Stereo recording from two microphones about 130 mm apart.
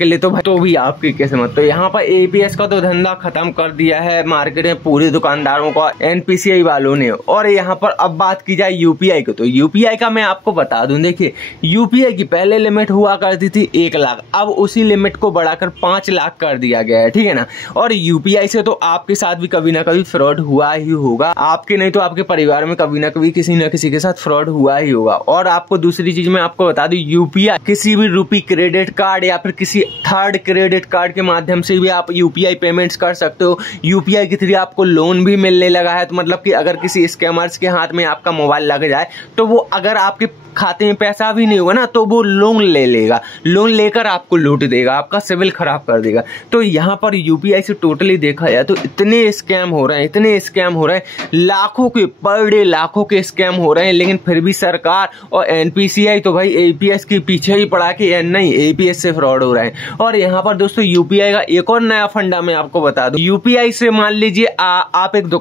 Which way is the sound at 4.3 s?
30° left (ahead or behind).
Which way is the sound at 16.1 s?
50° left (ahead or behind).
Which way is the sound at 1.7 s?
35° left (ahead or behind).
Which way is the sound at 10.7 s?
40° left (ahead or behind).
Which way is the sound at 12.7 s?
25° left (ahead or behind).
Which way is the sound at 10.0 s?
Centre (ahead or behind).